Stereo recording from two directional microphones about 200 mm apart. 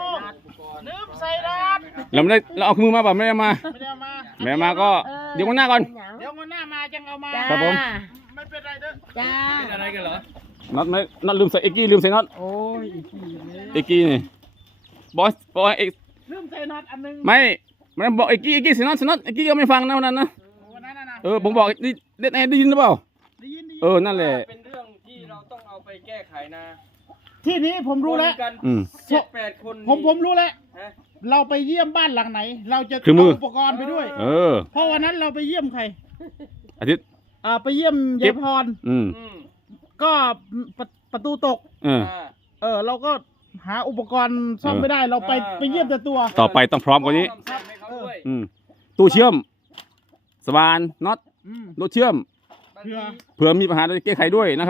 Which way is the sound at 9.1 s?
25° left (ahead or behind).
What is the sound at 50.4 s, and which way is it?
Speech, 10° left (ahead or behind).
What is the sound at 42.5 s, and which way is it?
Speech, 15° left (ahead or behind).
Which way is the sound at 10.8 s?
20° left (ahead or behind).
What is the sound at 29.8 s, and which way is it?
Speech, 45° left (ahead or behind).